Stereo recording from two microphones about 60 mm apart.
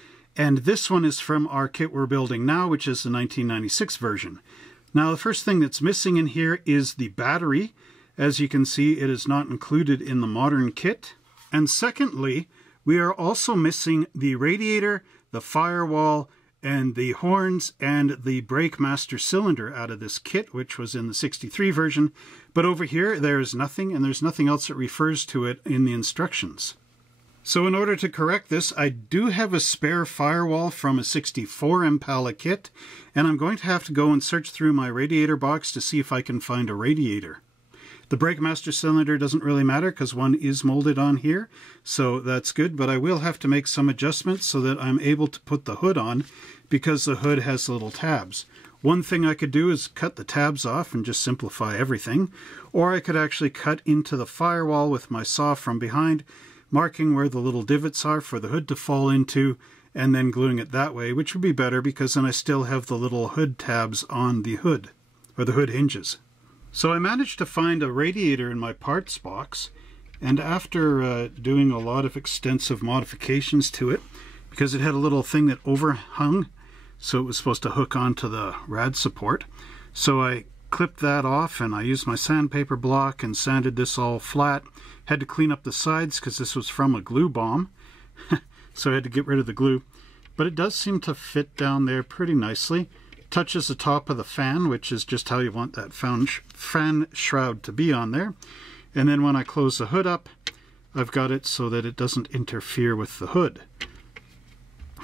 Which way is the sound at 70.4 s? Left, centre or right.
Centre.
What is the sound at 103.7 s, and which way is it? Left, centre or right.
Tick-tock, centre.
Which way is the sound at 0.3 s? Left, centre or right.
Centre.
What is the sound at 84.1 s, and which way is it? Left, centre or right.
Speech, centre.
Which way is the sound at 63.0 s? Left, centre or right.
Centre.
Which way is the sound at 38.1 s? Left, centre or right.
Centre.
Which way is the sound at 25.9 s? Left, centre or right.
Centre.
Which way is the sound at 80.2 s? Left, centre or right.
Left.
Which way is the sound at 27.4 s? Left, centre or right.
Centre.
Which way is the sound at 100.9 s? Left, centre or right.
Centre.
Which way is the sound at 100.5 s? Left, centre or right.
Centre.